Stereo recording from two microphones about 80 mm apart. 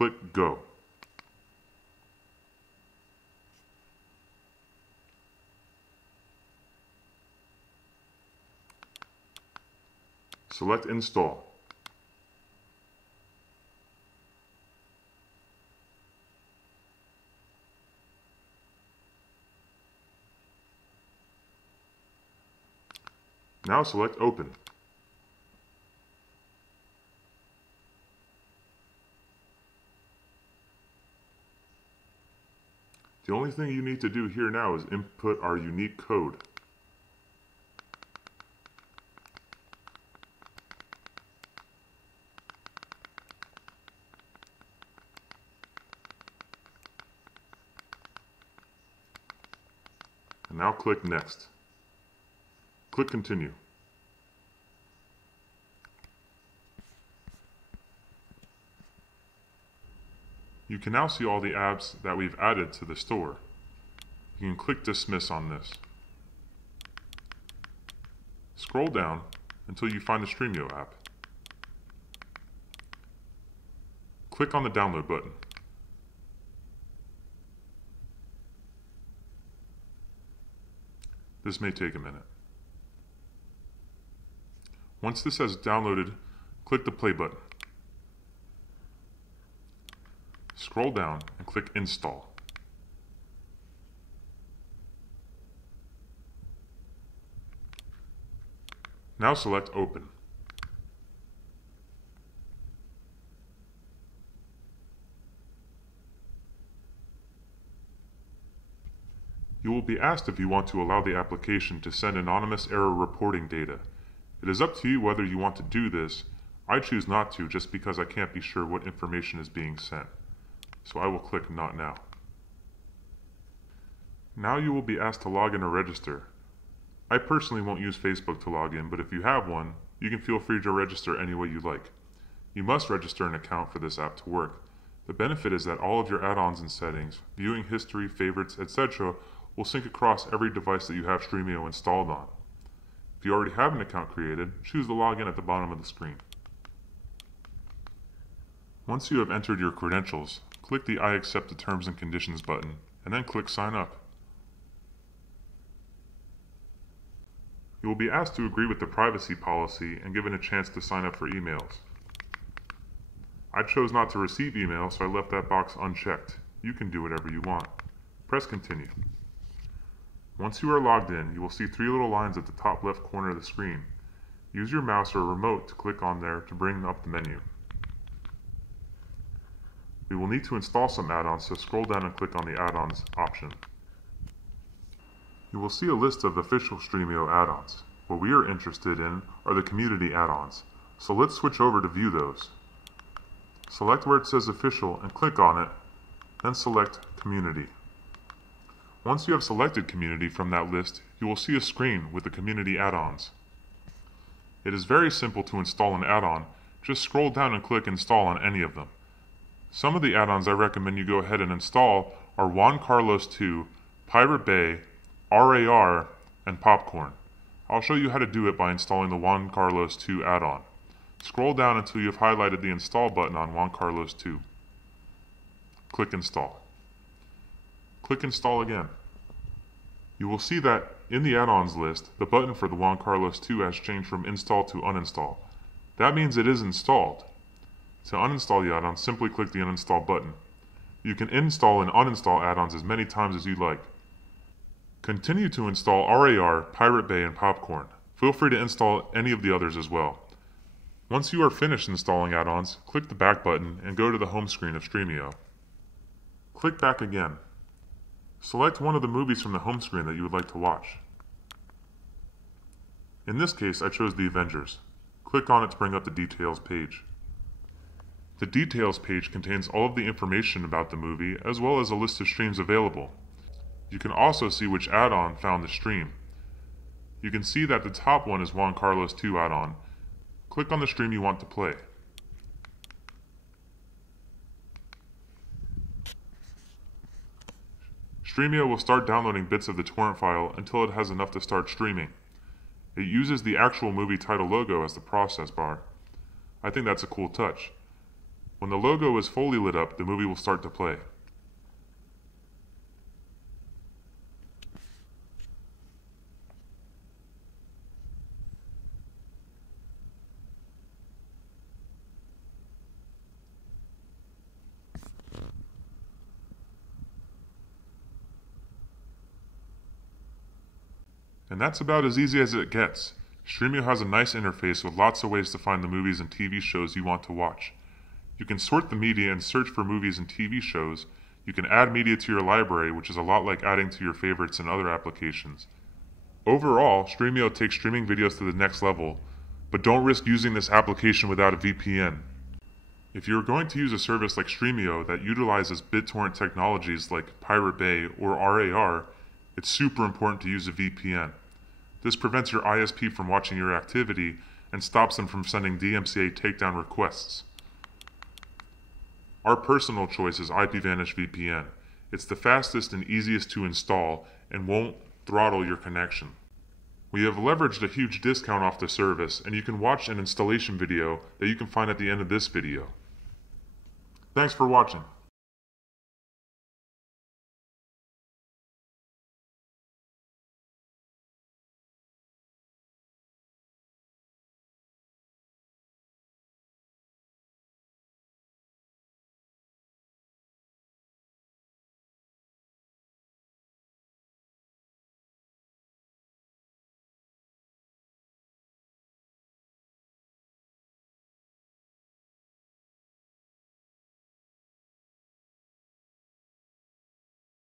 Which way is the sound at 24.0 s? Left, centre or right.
Centre.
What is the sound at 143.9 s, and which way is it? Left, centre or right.
Speech, centre.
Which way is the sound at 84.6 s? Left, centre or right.
Centre.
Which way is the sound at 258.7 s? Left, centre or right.
Centre.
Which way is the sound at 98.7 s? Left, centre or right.
Centre.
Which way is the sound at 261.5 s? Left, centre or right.
Centre.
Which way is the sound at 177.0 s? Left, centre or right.
Centre.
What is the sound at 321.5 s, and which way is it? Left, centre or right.
Speech, centre.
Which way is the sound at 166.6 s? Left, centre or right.
Centre.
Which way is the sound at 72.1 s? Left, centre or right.
Centre.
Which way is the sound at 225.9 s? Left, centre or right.
Centre.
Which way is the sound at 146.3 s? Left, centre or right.
Centre.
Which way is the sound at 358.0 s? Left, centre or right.
Centre.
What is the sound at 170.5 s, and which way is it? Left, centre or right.
Speech, centre.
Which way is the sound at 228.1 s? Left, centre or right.
Centre.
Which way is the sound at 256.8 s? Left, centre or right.
Centre.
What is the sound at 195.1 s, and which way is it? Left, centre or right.
Speech, right.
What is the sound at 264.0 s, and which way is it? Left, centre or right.
Speech, centre.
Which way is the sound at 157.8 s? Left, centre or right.
Centre.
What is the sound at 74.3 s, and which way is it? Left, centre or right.
Speech, centre.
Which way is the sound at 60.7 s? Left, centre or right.
Centre.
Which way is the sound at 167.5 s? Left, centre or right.
Centre.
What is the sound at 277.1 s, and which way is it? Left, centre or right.
Speech, centre.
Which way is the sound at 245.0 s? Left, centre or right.
Centre.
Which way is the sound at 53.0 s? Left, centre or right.
Centre.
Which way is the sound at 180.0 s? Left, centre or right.
Centre.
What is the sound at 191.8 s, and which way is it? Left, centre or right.
Speech, right.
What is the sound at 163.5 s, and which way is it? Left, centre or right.
Speech, centre.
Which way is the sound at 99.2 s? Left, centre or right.
Centre.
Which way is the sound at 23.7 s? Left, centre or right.
Centre.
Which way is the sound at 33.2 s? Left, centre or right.
Centre.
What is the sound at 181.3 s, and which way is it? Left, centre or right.
Speech, centre.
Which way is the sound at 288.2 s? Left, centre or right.
Centre.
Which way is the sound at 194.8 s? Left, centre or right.
Right.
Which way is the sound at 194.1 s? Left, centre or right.
Right.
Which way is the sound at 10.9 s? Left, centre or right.
Centre.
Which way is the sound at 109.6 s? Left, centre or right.
Centre.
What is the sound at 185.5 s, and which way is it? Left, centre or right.
Speech, right.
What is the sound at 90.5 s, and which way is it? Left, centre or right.
Speech, centre.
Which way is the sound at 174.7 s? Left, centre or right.
Centre.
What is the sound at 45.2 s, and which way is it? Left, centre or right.
Patter, centre.